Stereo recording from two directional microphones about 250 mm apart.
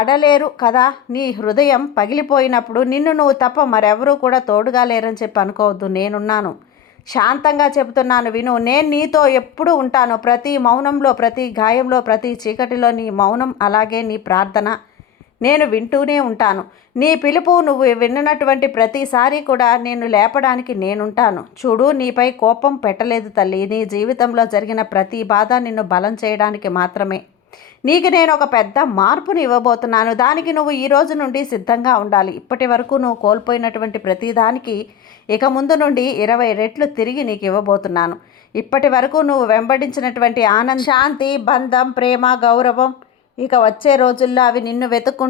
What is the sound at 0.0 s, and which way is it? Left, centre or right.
A woman's voice, centre.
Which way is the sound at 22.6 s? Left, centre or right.
Centre.